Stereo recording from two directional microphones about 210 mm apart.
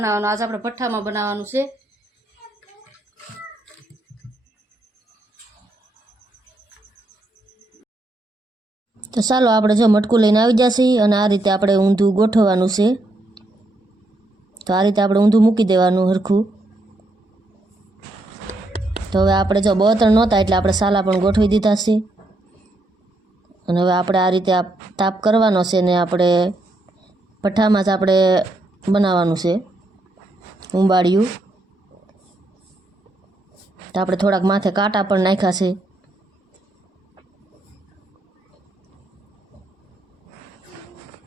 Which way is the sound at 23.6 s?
20° right (ahead or behind).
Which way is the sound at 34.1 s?
20° right (ahead or behind).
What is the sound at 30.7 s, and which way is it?
A woman's voice, 20° right (ahead or behind).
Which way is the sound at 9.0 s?
20° right (ahead or behind).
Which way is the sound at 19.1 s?
20° right (ahead or behind).